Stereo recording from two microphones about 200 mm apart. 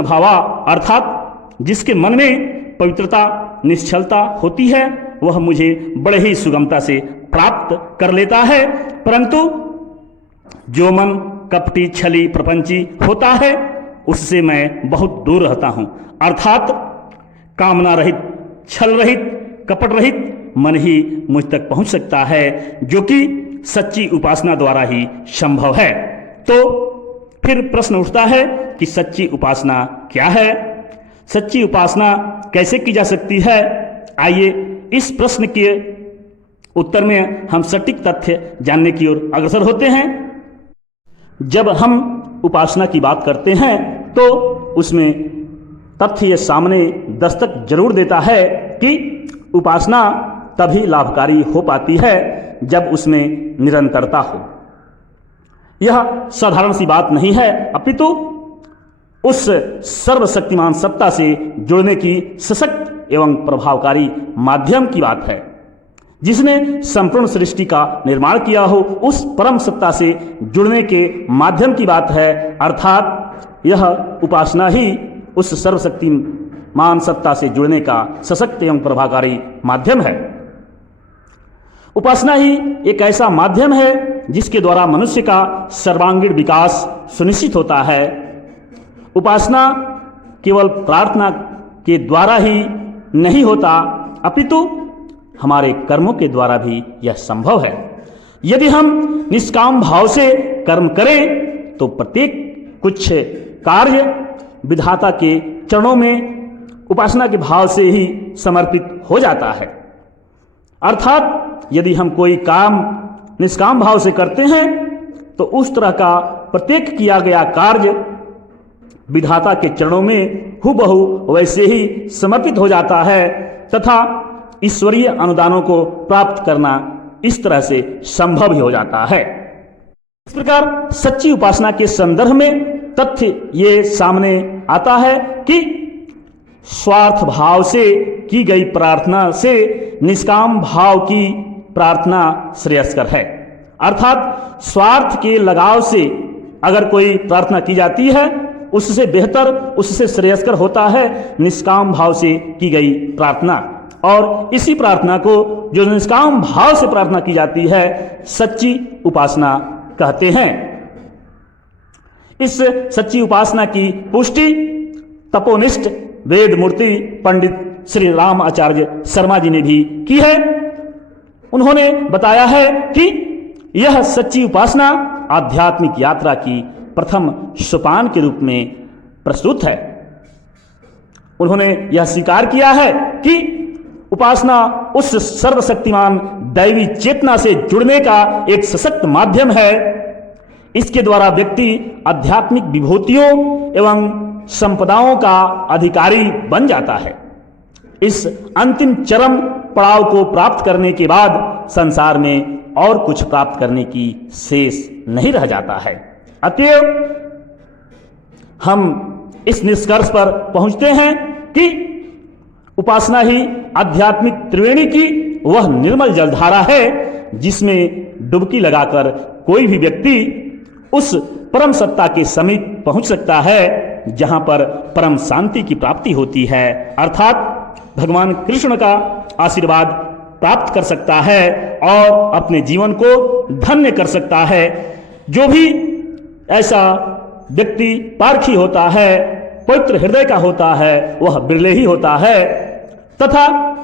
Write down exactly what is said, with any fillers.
भावा अर्थात जिसके मन में पवित्रता निश्चलता होती है वह मुझे बड़े ही सुगमता से प्राप्त कर लेता है, परंतु जो मन कपटी छली प्रपंची होता है उससे मैं बहुत दूर रहता हूं। अर्थात कामना रहित, छल रहित, कपट रहित मन ही मुझ तक पहुंच सकता है, जो कि सच्ची उपासना द्वारा ही संभव है। तो फिर प्रश्न उठता है कि सच्ची उपासना क्या है, सच्ची उपासना कैसे की जा सकती है। आइए इस प्रश्न के उत्तर में हम सटीक तथ्य जानने की ओर अग्रसर होते हैं। जब हम उपासना की बात करते हैं तो उसमें तथ्य सामने दस्तक जरूर देता है कि उपासना तभी लाभकारी हो पाती है जब उसमें निरंतरता हो। यह साधारण सी बात नहीं है, अपितु उस सर्वशक्तिमान सत्ता से जुड़ने की सशक्त एवं प्रभावकारी माध्यम की बात है। जिसने संपूर्ण सृष्टि का निर्माण किया हो उस परम सत्ता से जुड़ने के माध्यम की बात है। अर्थात यह उपासना ही उस सर्वशक्तिमान सत्ता से जुड़ने का सशक्त एवं प्रभावकारी माध्यम है। उपासना ही एक ऐसा माध्यम है जिसके द्वारा मनुष्य का सर्वांगीण विकास सुनिश्चित होता है। उपासना केवल प्रार्थना के द्वारा ही नहीं होता, अपितु हमारे कर्मों के द्वारा भी यह संभव है। यदि हम निष्काम भाव से कर्म करें तो प्रत्येक कुछ कार्य विधाता के चरणों में उपासना के भाव से ही समर्पित हो जाता है। अर्थात यदि हम कोई काम निष्काम भाव से करते हैं तो उस तरह का प्रत्येक किया गया कार्य विधाता के चरणों में हूबहू वैसे ही समर्पित हो जाता है तथा ईश्वरीय अनुदानों को प्राप्त करना इस तरह से संभव ही हो जाता है। इस प्रकार सच्ची उपासना के संदर्भ में तथ्य ये सामने आता है कि स्वार्थ भाव से की गई प्रार्थना से निष्काम भाव की प्रार्थना श्रेयस्कर है। अर्थात स्वार्थ के लगाव से अगर कोई प्रार्थना की जाती है उससे बेहतर, उससे श्रेयस्कर होता है निष्काम भाव से की गई प्रार्थना। और इसी प्रार्थना को जो निष्काम भाव से प्रार्थना की जाती है सच्ची उपासना कहते हैं। इस सच्ची उपासना की पुष्टि तपोनिष्ठ वेद मूर्ति पंडित श्री राम आचार्य शर्मा जी ने भी की है। उन्होंने बताया है कि यह सच्ची उपासना आध्यात्मिक यात्रा की प्रथम सोपान के रूप में प्रस्तुत है। उन्होंने यह स्वीकार किया है कि उपासना उस सर्वशक्तिमान दैवी चेतना से जुड़ने का एक सशक्त माध्यम है। इसके द्वारा व्यक्ति आध्यात्मिक विभूतियों एवं संपदाओं का अधिकारी बन जाता है। इस अंतिम चरम पड़ाव को प्राप्त करने के बाद संसार में और कुछ प्राप्त करने की शेष नहीं रह जाता है। अतएव हम इस निष्कर्ष पर पहुंचते हैं कि उपासना ही आध्यात्मिक त्रिवेणी की वह निर्मल जलधारा है जिसमें डुबकी लगाकर कोई भी व्यक्ति उस परम सत्ता के समीप पहुंच सकता है जहां पर परम शांति की प्राप्ति होती है। अर्थात भगवान कृष्ण का आशीर्वाद प्राप्त कर सकता है और अपने जीवन को धन्य कर सकता है। जो भी ऐसा व्यक्ति पारखी होता है, पवित्र हृदय का होता है, वह बिरले ही होता है तथा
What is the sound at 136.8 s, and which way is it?
A man's voice, 25° left (ahead or behind).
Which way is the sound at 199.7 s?
25° left (ahead or behind).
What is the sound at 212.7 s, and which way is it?
A man's voice, 25° left (ahead or behind).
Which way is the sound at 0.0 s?
30° left (ahead or behind).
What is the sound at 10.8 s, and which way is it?
A man's voice, 35° left (ahead or behind).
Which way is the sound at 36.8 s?
35° left (ahead or behind).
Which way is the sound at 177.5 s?
25° left (ahead or behind).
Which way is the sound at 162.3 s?
20° left (ahead or behind).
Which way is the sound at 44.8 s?
20° left (ahead or behind).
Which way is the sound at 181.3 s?
20° left (ahead or behind).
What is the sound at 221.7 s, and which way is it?
A man's voice, 25° left (ahead or behind).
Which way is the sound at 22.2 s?
40° left (ahead or behind).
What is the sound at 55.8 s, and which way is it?
A man's voice, 20° left (ahead or behind).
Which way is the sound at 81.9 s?
25° left (ahead or behind).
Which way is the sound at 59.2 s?
20° left (ahead or behind).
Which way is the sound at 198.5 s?
25° left (ahead or behind).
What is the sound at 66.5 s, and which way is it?
A man's voice, 25° left (ahead or behind).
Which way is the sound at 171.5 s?
20° left (ahead or behind).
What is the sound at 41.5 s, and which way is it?
A man's voice, 30° left (ahead or behind).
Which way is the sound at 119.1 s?
25° left (ahead or behind).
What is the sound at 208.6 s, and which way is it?
A man's voice, 20° left (ahead or behind).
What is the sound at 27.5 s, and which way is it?
A man's voice, 40° left (ahead or behind).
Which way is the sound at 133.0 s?
25° left (ahead or behind).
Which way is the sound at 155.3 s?
25° left (ahead or behind).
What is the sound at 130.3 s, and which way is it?
A man's voice, 30° left (ahead or behind).